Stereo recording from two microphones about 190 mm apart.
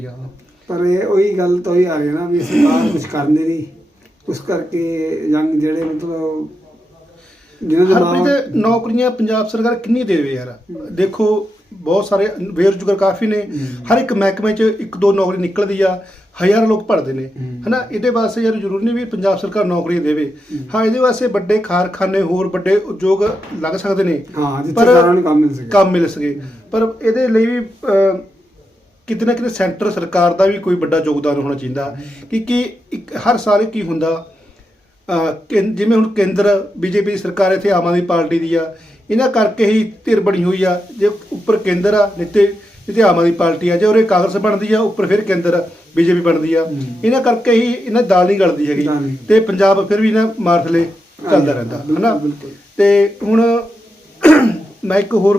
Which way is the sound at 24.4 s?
15° right (ahead or behind).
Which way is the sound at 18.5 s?
Centre (ahead or behind).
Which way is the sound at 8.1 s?
5° left (ahead or behind).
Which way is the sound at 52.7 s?
5° left (ahead or behind).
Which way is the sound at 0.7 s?
15° right (ahead or behind).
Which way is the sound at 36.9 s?
5° left (ahead or behind).